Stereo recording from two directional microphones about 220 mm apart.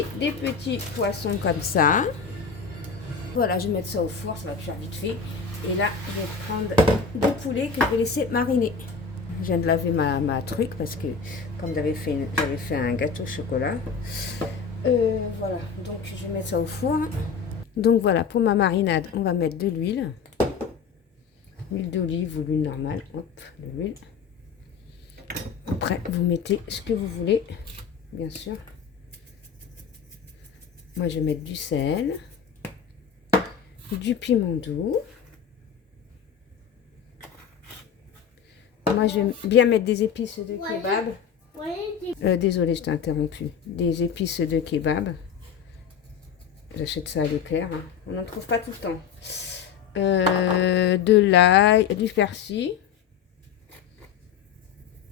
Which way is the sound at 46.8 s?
55° left (ahead or behind).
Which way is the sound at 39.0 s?
50° left (ahead or behind).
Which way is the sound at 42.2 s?
50° left (ahead or behind).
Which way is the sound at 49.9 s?
55° left (ahead or behind).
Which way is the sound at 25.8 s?
50° left (ahead or behind).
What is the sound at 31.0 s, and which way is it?
A woman's voice, 55° left (ahead or behind).